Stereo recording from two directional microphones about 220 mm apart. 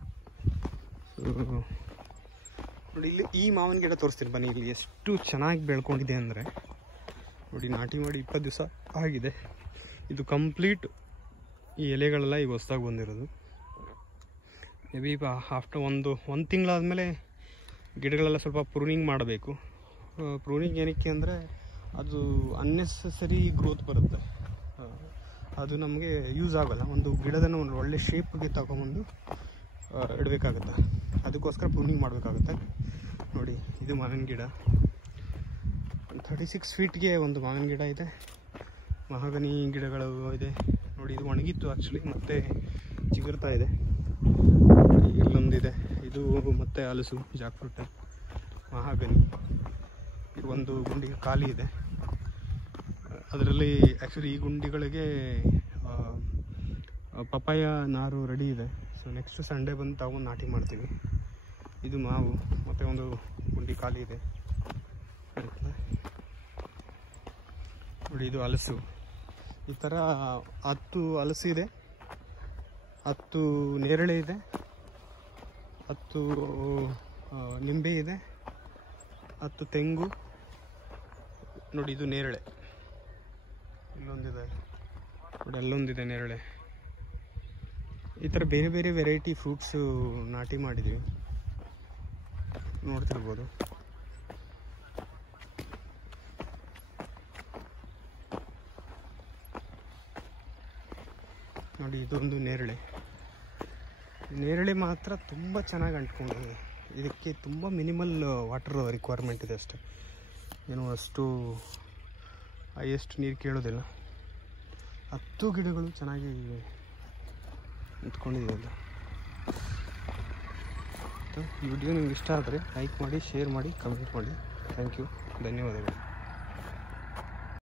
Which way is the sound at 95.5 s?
Centre (ahead or behind).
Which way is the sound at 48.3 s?
10° right (ahead or behind).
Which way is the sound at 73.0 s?
15° right (ahead or behind).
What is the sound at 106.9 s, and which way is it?
Speech, 15° right (ahead or behind).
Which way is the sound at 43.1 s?
10° right (ahead or behind).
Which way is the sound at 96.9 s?
10° right (ahead or behind).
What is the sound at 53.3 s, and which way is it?
A man's voice, 5° right (ahead or behind).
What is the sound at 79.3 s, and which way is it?
Speech, 15° right (ahead or behind).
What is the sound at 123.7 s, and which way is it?
Speech, 25° left (ahead or behind).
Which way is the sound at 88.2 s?
10° right (ahead or behind).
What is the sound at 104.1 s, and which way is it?
Speech, 10° right (ahead or behind).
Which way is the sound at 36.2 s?
15° right (ahead or behind).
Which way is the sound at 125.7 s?
10° left (ahead or behind).